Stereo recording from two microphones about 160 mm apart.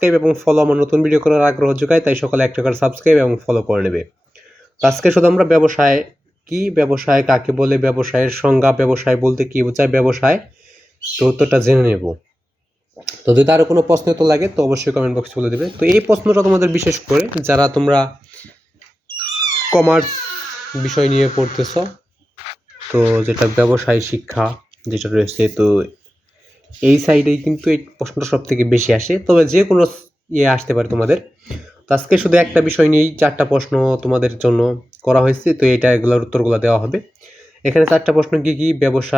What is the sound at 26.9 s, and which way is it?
Speech, centre (ahead or behind).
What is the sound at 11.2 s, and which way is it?
Speech, 5° right (ahead or behind).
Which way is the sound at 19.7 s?
5° left (ahead or behind).